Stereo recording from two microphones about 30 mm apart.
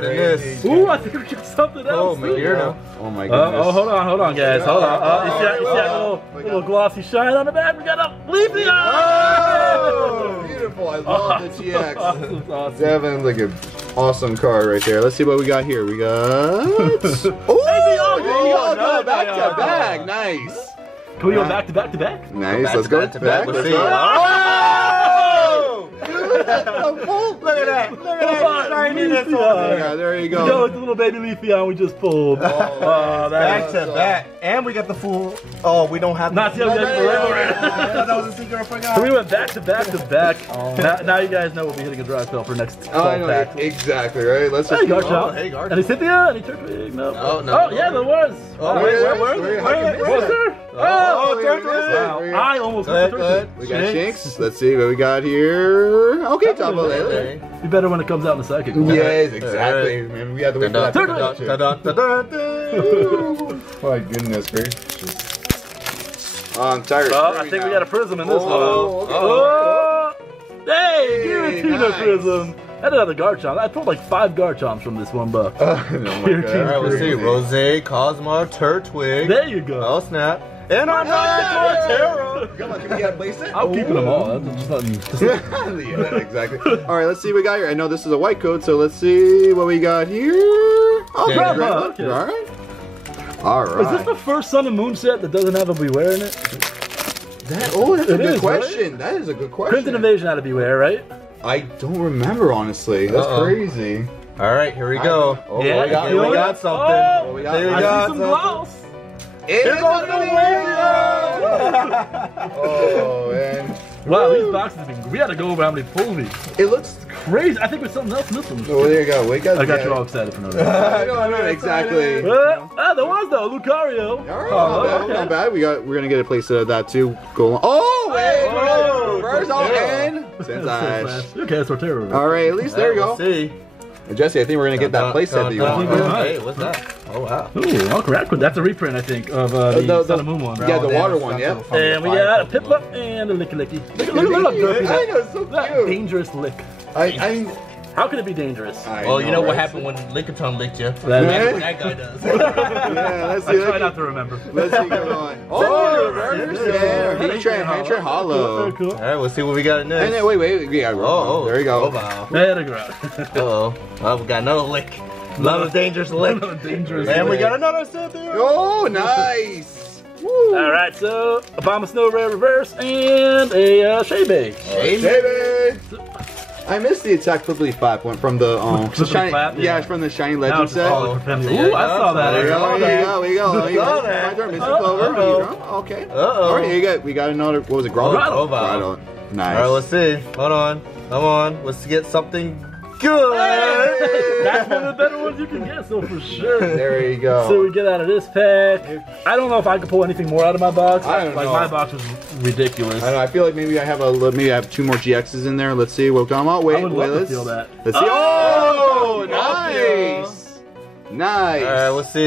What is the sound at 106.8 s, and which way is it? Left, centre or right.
Speech, left.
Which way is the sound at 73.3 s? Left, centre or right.
Right.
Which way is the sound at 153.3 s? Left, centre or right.
Right.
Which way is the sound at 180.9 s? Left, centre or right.
Left.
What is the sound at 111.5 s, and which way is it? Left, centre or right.
Speech, left.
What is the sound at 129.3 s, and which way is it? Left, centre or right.
Speech, right.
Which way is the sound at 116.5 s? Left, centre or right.
Right.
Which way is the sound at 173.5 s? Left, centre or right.
Right.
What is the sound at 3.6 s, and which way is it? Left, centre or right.
A man's voice, right.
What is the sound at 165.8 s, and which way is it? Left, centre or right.
A man's voice, left.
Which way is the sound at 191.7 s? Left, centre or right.
Left.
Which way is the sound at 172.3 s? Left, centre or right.
Centre.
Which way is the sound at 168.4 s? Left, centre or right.
Right.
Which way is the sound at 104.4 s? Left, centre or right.
Left.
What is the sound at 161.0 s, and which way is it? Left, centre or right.
Speech, left.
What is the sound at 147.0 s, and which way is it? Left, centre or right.
A man's voice, right.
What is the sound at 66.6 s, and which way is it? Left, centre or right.
Speech, centre.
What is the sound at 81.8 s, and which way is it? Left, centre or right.
Speech, left.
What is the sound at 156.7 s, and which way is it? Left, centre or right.
A man's voice, right.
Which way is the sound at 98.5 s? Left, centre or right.
Right.